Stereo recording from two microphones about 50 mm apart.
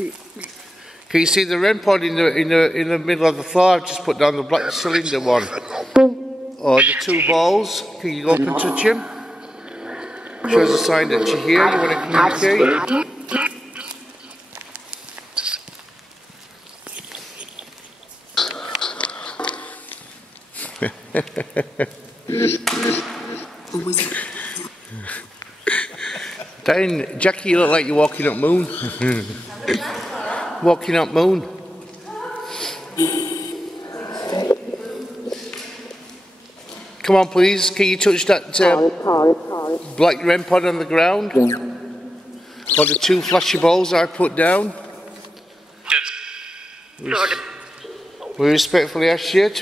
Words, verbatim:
Can you see the R E M pod in the in the in the middle of the floor? I've just put down the black cylinder one. Or the two balls. Can you go up and touch him? Shows a sign that you're here. You want to communicate. Then, Jackie, you look like you're walking up moon. Walking up moon. Come on, please. Can you touch that uh, black R E M pod on the ground? Or the two flashy balls I put down? We respectfully ask you to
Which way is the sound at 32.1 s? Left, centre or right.
Centre.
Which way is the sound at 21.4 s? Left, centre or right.
Left.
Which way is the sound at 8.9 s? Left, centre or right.
Centre.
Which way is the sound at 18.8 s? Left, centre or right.
Centre.